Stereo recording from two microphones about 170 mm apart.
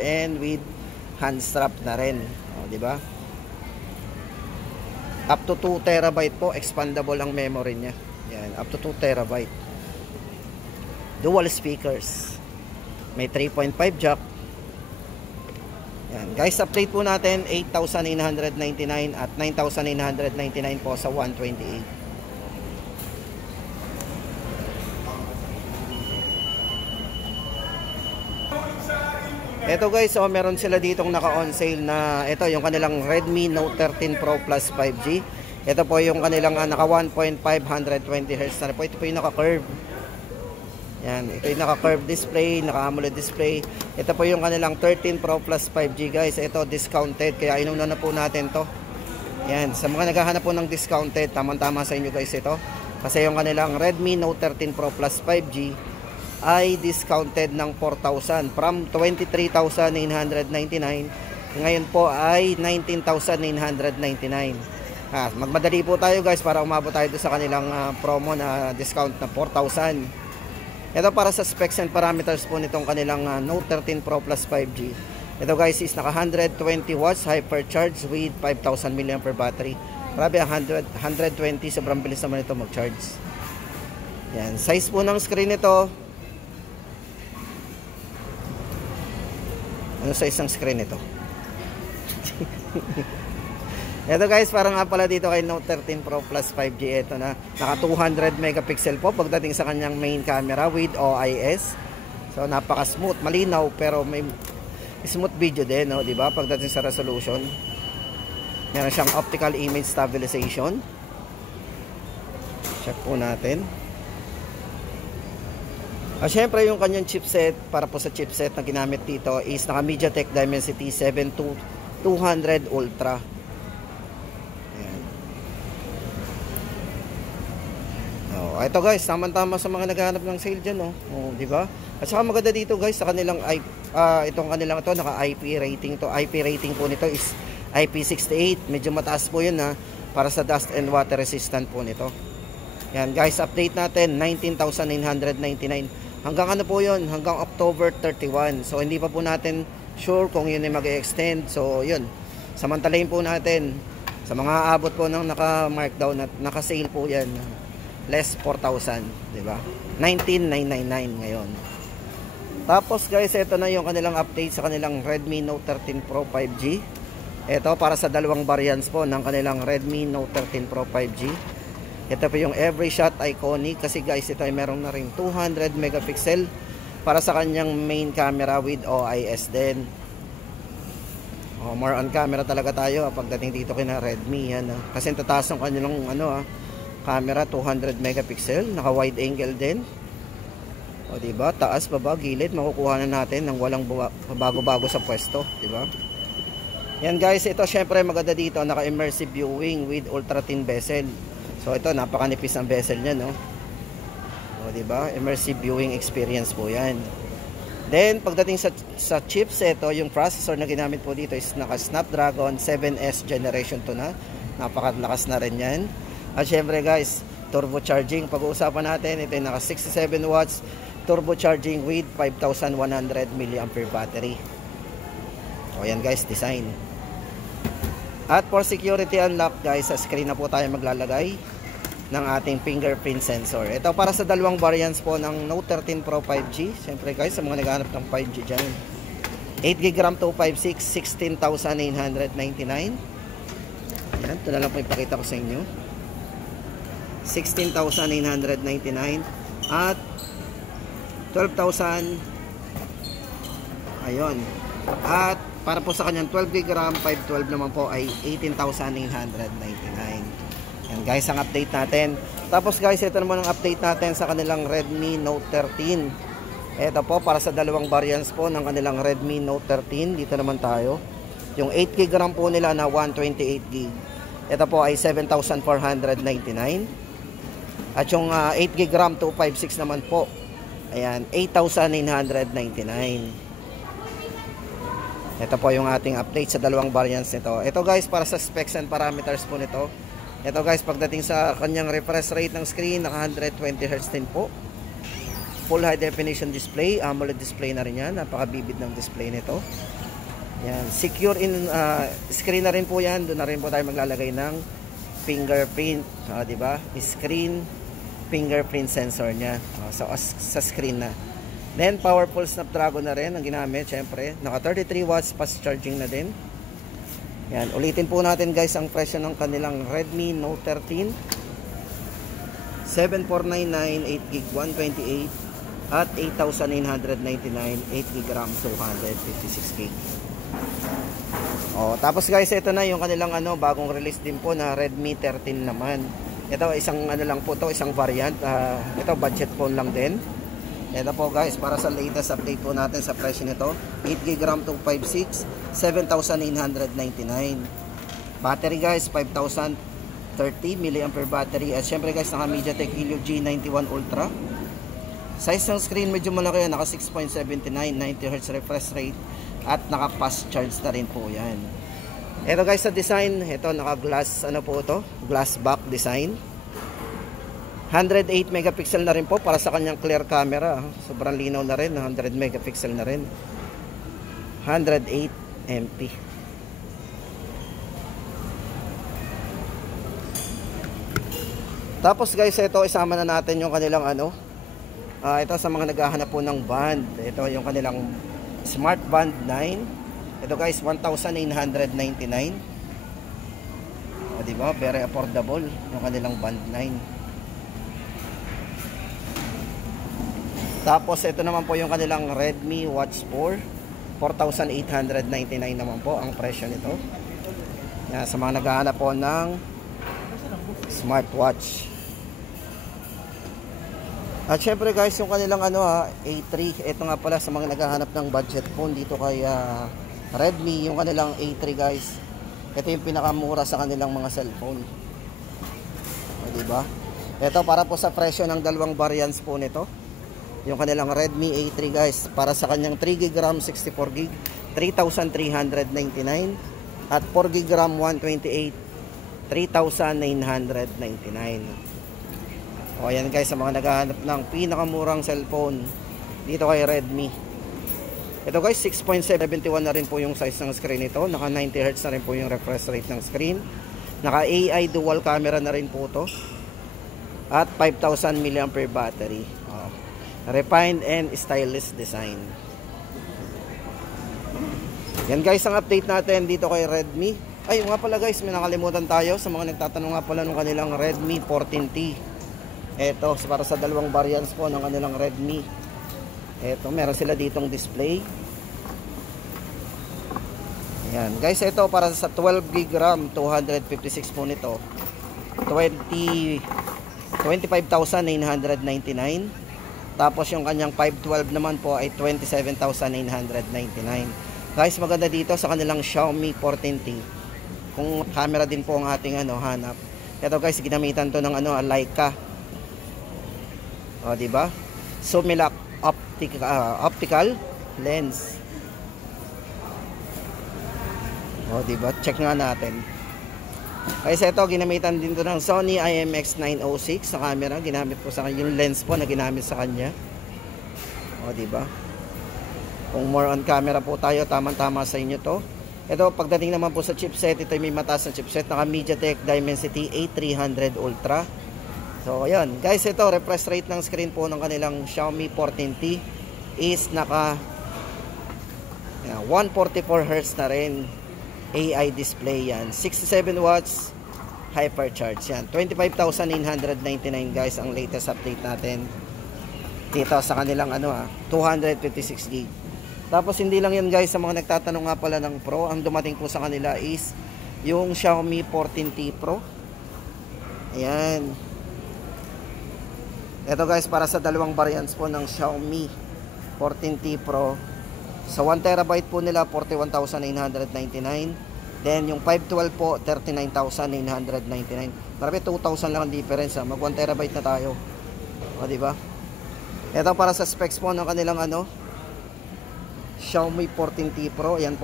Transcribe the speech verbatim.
and with hand strap na rin. O, di ba? Up to two terabyte po, expandable ang memory niya. Yan, up to two terabyte. Dual speakers. May three point five jack. Yan. Guys, update po natin eight thousand nine hundred ninety-nine at nine thousand nine hundred ninety-nine po sa one twenty-eight. Ito guys, so meron sila ditong naka-on sale na ito yung kanilang Redmi Note thirteen Pro Plus five G. Ito po yung kanilang uh, naka one point five one twenty hertz na po. Ito po yung naka-curve. Yan, ito yung naka-curve display, naka-AMOLED display. Ito po yung kanilang thirteen Pro Plus five G guys. Ito discounted, kaya inuna na po natin to. Yan, sa mga naghahanap po ng discounted, tamang-tama sa inyo guys ito. Kasi yung kanilang Redmi Note thirteen Pro Plus five G ay discounted ng four thousand from twenty-three thousand nine hundred ninety-nine. Ngayon po ay nineteen thousand nine hundred ninety-nine. Ah, magmadali po tayo guys para umabot tayo sa kanilang uh, promo na discount na four thousand. Ito para sa specs and parameters po nitong kanilang uh, Note thirteen Pro Plus five G. Ito guys is naka one hundred twenty watts hypercharge with five thousand milliamp hour battery. Grabe, one hundred twenty, sobrang bilis naman ito mag-charge. Yan, size po ng screen nito. Ano size ng screen nito? Ito guys, parang nga pala dito kay Note thirteen Pro Plus five G. Ito na, naka two hundred megapixel po pagdating sa kanyang main camera with O I S. So napaka smooth, malinaw pero may smooth video din, no, di ba? Pagdating sa resolution. Meron siyang optical image stabilization. Check po natin. Ah, syempre yung kanyang chipset, para po sa chipset na ginamit dito is naka MediaTek Dimensity seven two hundred Ultra. Ayan. Oh, ito guys, tama-tama sa mga naghahanap ng sale dyan, oh. Oh, di ba? At saka maganda dito guys sa kanilang uh, itong kanilang ito, naka I P rating to. I P rating po nito is I P sixty-eight. Medyo mataas po yun, ha, para sa dust and water resistant po nito. Yan guys, update natin nineteen thousand nine hundred ninety-nine. Hanggang ano po yun? Hanggang October thirty-one. So hindi pa po natin sure kung yun ay mag-extend. So yun, samantalahin po natin. Sa mga aabot po ng naka-markdown at naka-sale po yan, less four thousand, diba? nineteen thousand nine hundred ninety-nine ngayon. Tapos guys, ito na yung kanilang update sa kanilang Redmi Note thirteen Pro five G. Ito para sa dalawang variants po ng kanilang Redmi Note thirteen Pro five G. Ito po yung Every Shot Iconic, kasi guys ito ay meron na rin two hundred megapixel para sa kanyang main camera with O I S din. Oh, more on camera talaga tayo pagdating dito kina Redmi, yan, ah. Kasi tataas ng kanilang ano, ah, camera, two hundred megapixel, naka wide angle din. O diba, taas baba, gilid, makukuha na natin ng walang bago-bago sa pwesto, diba? Yan guys, ito syempre maganda dito, naka immersive viewing with ultra thin bezel. So ito, napakanipis ang bezel niya, no? O diba, immersive viewing experience po yan. Then pagdating sa, sa chips, ito yung processor na ginamit po dito is naka Snapdragon seven S generation two na. Napakalakas na rin yan. At syempre guys, turbo charging, pag-uusapan natin, ito yung naka sixty-seven watts turbo charging with five thousand one hundred milliamp hour battery. O yan guys, design. At for security unlock guys, sa screen na po tayo maglalagay ng ating fingerprint sensor. Ito para sa dalawang variants po ng Note thirteen Pro five G. Siyempre guys, sa mga naghahanap ng five G dyan, eight gig RAM two fifty-six, sixteen thousand nine hundred ninety-nine. Yan, ito na lang po ipakita ko sa inyo. sixteen thousand nine hundred ninety-nine at twelve thousand, ayun, at para po sa kanyang twelve gig RAM five twelve naman po ay eighteen thousand nine hundred ninety-nine. Yan guys ang update natin. Tapos guys, ito naman ang update natin sa kanilang Redmi Note thirteen. Ito po para sa dalawang variants po ng kanilang Redmi Note thirteen. Dito naman tayo, yung eight gig RAM po nila na one twenty-eight gig, ito po ay seven thousand four hundred ninety-nine. At yung uh, eight gig RAM two fifty-six naman po, ayan, eight thousand nine hundred ninety-nine. Ito po yung ating update sa dalawang variants nito. Ito guys, para sa specs and parameters po nito. Ito guys, pagdating sa kanyang refresh rate ng screen, naka one twenty hertz din po. Full high definition display, AMOLED display na rin yan. Napaka-vivid ng display nito. Yan, secure in uh, screen na rin po yan. Doon na rin po tayo maglalagay ng fingerprint, uh, di ba? Screen fingerprint sensor niya. Uh, so sa screen na. Then powerful Snapdragon na rin ang ginamit, syempre. Naka thirty-three watts fast charging na din. Yan, ulitin po natin guys ang presyo ng kanilang Redmi Note thirteen. seven four nine nine, eight gig one twenty-eight at eight thousand nine hundred ninety-nine, eight gig RAM, two hundred fifty-six gig. Oh, tapos guys, ito na yung kanilang ano, bagong release din po na Redmi thirteen naman. Ito isang ano lang po to, isang variant. Uh, ito budget phone lang din. Ito po guys, para sa latest update po natin sa presyo nito. eight gig RAM two fifty-six, seven thousand nine hundred ninety-nine. Battery guys, five thousand thirty milliamp hour battery. At syempre guys, naka MediaTek Helio G ninety-one Ultra. Size ng screen medyo malaki yan, naka six point seven nine, ninety hertz refresh rate. At naka fast charge na rin po yan. Ito guys sa design, ito naka glass, ano po ito? Glass back design. one hundred eight megapixel na rin po para sa kanyang clear camera. Sobrang linaw na rin, one hundred megapixel na rin. one hundred eight megapixel. Tapos guys, ito isama na natin yung kanilang ano. Uh, ito sa mga naghahanap po ng band. Ito yung kanilang Smart Band nine. Ito guys, one thousand nine hundred ninety-nine. O diba? Very affordable yung kanilang Band nine. Tapos ito naman po yung kanilang Redmi Watch four. four thousand eight hundred ninety-nine naman po ang presyo nito. Yan, sa mga naghahanap po ng smartwatch. At syempre guys, yung kanilang ano ha, A three. Ito nga pala sa mga naghahanap ng budget phone dito kay uh, Redmi, yung kanilang A three guys. Ito yung pinakamura sa kanilang mga cellphone. O, diba? Ito para po sa presyo ng dalawang variants po nito. Yung kanilang Redmi A three guys, para sa kanyang three gig RAM, sixty-four gig, three thousand three hundred ninety-nine. At four gig RAM, one twenty-eight, three thousand nine hundred ninety-nine. O yan guys, sa mga naghahanap ng pinakamurang cellphone dito kay Redmi. Ito guys, six point seven one na rin po yung size ng screen nito. Naka ninety hertz na rin po yung refresh rate ng screen. Naka A I dual camera na rin po to. At five thousand milliamp hour battery. O, refined and stylish design. Yan guys ang update natin dito kay Redmi. Ay nga pala guys, may nakalimutan tayo sa mga nagtatanong nga pala ng kanilang Redmi fourteen T. Ito, para sa dalawang variants po ng kanilang Redmi. Ito, meron sila ditong display. Ayan. Guys, ito para sa twelve gig RAM, two fifty-six po nito. twenty-five thousand nine hundred ninety-nine. Tapos yung kanyang five twelve naman po ay twenty-seven thousand nine hundred ninety-nine. Guys, maganda dito sa kanilang Xiaomi fourteen T. Kung camera din po ang ating ano, hanap. Ito guys, ginamitan to ng ano, Leica. O, diba? Sumilac optic, uh, optical lens. O, diba? Check nga natin. Guys, ito, ginamitan din to ng Sony I M X nine oh six sa camera. Ginamit po sa kanya. Yung lens po na ginamit sa kanya. O, diba? Kung more on camera po tayo, tamang-tama sa inyo to. Ito, pagdating naman po sa chipset, ito may mataas na chipset. Naka MediaTek Dimensity A three hundred Ultra. So, ayan. Guys, ito, refresh rate ng screen po ng kanilang Xiaomi fourteen T is naka ayan, one forty-four hertz na rin. A I display yan. sixty-seven watts hypercharge yan. twenty-five thousand nine hundred ninety-nine guys ang latest update natin dito sa kanilang ano ah, two fifty-six gig. Tapos hindi lang yan guys, sa mga nagtatanong nga pala ng Pro, ang dumating po sa kanila is yung Xiaomi fourteen T Pro. Ayan. Ito guys, para sa dalawang variants po ng Xiaomi fourteen T Pro. Sa one terabyte po nila, forty-one thousand nine hundred ninety-nine. Then yung five twelve po, thirty-nine thousand nine hundred ninety-nine. Marami two thousand lang ang difference ha. Mag one terabyte na tayo. O diba? Ito para sa specs po ng kanilang ano, Xiaomi fourteen T Pro. Ayan po.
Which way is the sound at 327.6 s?
Centre (ahead or behind).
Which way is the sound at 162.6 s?
10° left (ahead or behind).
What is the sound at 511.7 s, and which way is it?
Speech, centre (ahead or behind).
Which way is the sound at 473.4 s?
15° right (ahead or behind).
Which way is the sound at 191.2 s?
Centre (ahead or behind).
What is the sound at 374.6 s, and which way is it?
A man's voice, 5° left (ahead or behind).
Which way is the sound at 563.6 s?
Centre (ahead or behind).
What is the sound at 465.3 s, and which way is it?
Speech, 5° left (ahead or behind).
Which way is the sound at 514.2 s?
5° right (ahead or behind).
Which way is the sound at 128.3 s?
Centre (ahead or behind).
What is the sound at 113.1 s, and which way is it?
Speech, centre (ahead or behind).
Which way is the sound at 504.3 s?
Centre (ahead or behind).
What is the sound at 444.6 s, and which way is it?
Speech, 5° left (ahead or behind).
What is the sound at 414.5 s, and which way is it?
A man's voice, 10° left (ahead or behind).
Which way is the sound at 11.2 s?
5° left (ahead or behind).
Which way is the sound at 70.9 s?
5° left (ahead or behind).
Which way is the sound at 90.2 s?
5° left (ahead or behind).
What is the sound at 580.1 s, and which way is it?
Speech, 5° left (ahead or behind).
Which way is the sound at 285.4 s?
Centre (ahead or behind).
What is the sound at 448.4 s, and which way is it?
Speech, 5° left (ahead or behind).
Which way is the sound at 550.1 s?
Centre (ahead or behind).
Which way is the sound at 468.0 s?
10° left (ahead or behind).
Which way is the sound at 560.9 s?
Centre (ahead or behind).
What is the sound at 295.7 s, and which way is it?
Speech, 5° left (ahead or behind).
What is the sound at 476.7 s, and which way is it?
A man's voice, 15° right (ahead or behind).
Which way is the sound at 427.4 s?
25° left (ahead or behind).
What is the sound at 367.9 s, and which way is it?
A man's voice, centre (ahead or behind).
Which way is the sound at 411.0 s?
10° left (ahead or behind).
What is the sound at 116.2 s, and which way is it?
Speech, centre (ahead or behind).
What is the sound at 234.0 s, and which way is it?
Speech, centre (ahead or behind).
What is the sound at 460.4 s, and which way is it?
Speech, 5° left (ahead or behind).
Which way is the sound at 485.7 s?
5° left (ahead or behind).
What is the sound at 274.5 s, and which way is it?
A man's voice, 5° left (ahead or behind).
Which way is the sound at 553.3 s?
10° right (ahead or behind).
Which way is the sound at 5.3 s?
Centre (ahead or behind).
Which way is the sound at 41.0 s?
5° left (ahead or behind).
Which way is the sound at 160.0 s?
5° left (ahead or behind).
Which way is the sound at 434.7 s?
10° left (ahead or behind).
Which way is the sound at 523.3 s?
5° right (ahead or behind).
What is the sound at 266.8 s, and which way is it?
A man's voice, 10° left (ahead or behind).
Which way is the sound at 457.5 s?
5° left (ahead or behind).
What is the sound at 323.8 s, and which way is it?
Speech, 40° right (ahead or behind).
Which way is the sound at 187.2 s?
Centre (ahead or behind).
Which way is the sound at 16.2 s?
5° left (ahead or behind).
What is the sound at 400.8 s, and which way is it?
Speech, 5° left (ahead or behind).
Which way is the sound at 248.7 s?
Centre (ahead or behind).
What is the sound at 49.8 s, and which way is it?
A man's voice, centre (ahead or behind).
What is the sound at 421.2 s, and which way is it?
A man's voice, 25° left (ahead or behind).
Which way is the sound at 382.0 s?
5° left (ahead or behind).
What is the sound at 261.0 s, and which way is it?
A man's voice, centre (ahead or behind).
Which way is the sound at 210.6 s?
Centre (ahead or behind).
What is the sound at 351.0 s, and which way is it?
A man's voice, 5° left (ahead or behind).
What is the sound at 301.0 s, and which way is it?
Speech, 10° left (ahead or behind).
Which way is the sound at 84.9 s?
Centre (ahead or behind).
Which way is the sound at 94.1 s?
5° left (ahead or behind).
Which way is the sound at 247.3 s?
Centre (ahead or behind).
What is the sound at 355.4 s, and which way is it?
A man's voice, 5° left (ahead or behind).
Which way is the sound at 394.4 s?
5° left (ahead or behind).